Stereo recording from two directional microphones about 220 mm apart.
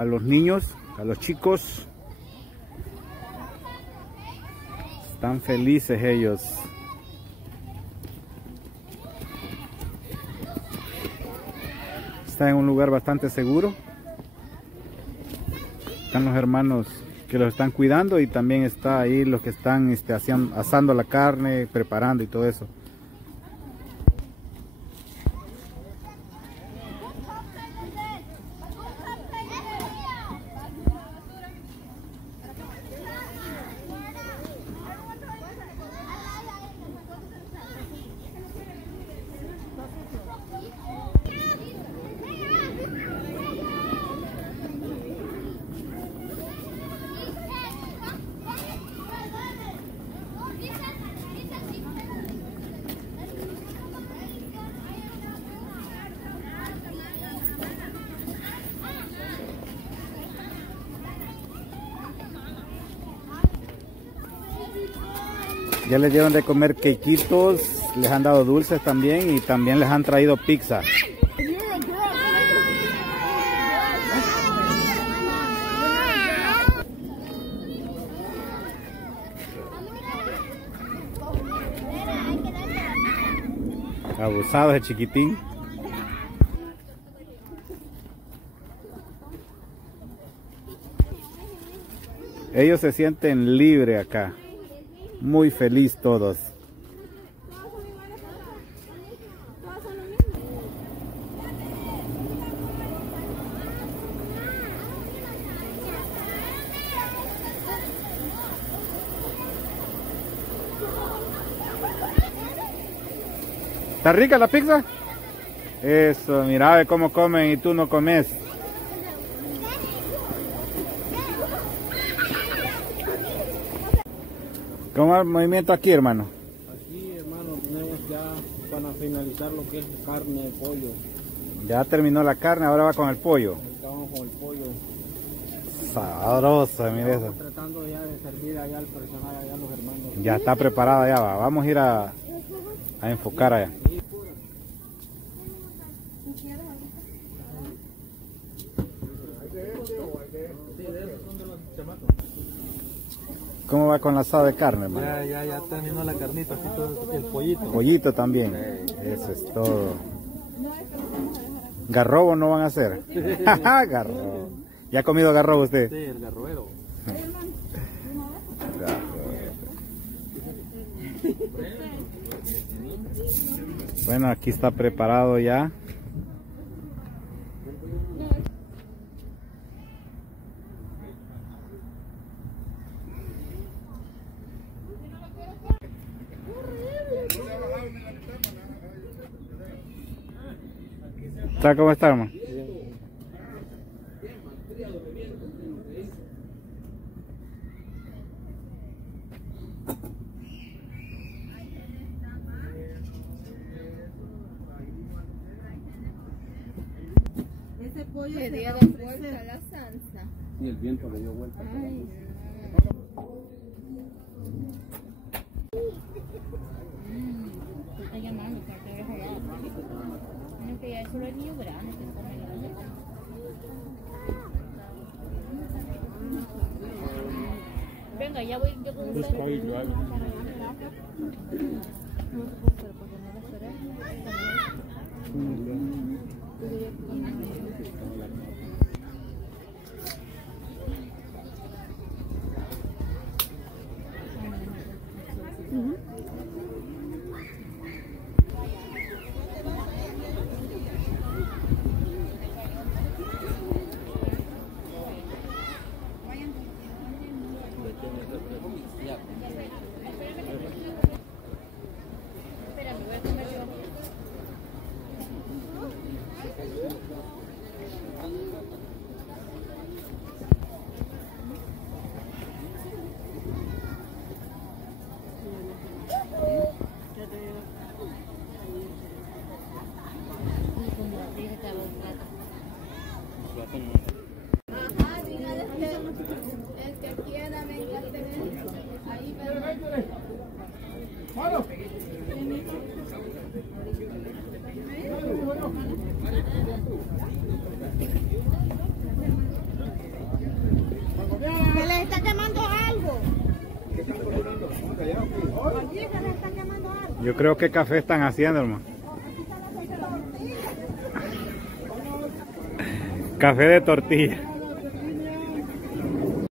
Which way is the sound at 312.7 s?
Centre (ahead or behind).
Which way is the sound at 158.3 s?
15° right (ahead or behind).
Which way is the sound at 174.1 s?
10° right (ahead or behind).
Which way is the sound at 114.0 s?
5° right (ahead or behind).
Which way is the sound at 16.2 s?
Centre (ahead or behind).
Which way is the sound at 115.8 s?
5° right (ahead or behind).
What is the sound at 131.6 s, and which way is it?
Speech, 10° right (ahead or behind).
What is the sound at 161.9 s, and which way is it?
Speech, 15° right (ahead or behind).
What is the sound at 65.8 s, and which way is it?
Speech, 15° right (ahead or behind).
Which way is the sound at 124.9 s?
10° right (ahead or behind).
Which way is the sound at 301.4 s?
25° left (ahead or behind).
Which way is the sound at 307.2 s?
10° left (ahead or behind).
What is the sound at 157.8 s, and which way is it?
Speech, 15° right (ahead or behind).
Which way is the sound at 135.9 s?
5° right (ahead or behind).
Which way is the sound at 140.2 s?
10° right (ahead or behind).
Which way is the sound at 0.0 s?
10° right (ahead or behind).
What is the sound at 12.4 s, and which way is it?
Speech, 15° right (ahead or behind).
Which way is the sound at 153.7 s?
20° right (ahead or behind).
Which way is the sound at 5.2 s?
5° right (ahead or behind).